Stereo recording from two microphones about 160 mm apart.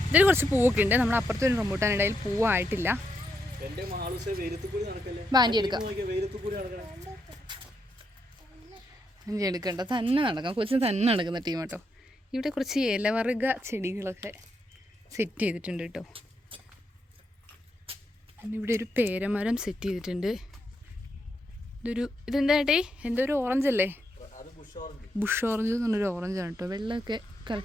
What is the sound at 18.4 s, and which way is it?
Speech, 15° right (ahead or behind).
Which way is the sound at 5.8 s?
80° right.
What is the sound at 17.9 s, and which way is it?
Vehicle, 35° right (ahead or behind).